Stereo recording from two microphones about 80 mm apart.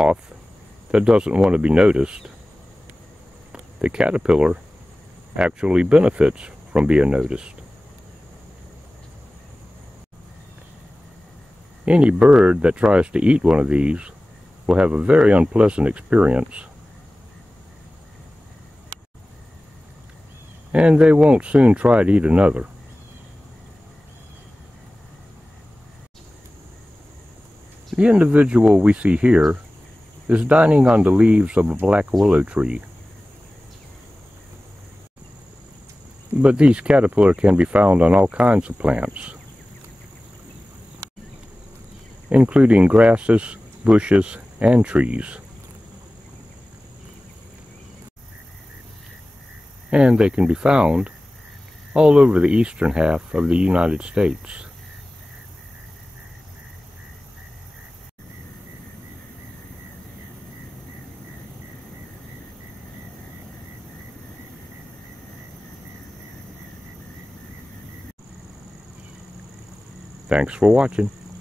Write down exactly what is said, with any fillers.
moth that doesn't want to be noticed, the caterpillar actually benefits from being noticed. Any bird that tries to eat one of these will have a very unpleasant experience, and they won't soon try to eat another. The individual we see here is dining on the leaves of a black willow tree. But these caterpillars can be found on all kinds of plants, including grasses, bushes, and trees. And they can be found all over the eastern half of the United States. Thanks for watching.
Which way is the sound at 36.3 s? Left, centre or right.
Centre.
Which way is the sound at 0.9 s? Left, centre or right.
Centre.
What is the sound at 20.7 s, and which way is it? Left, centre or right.
Speech, centre.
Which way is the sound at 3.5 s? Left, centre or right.
Centre.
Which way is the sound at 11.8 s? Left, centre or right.
Centre.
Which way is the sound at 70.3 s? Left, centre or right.
Centre.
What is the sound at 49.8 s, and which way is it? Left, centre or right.
Speech, centre.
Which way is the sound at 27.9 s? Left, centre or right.
Centre.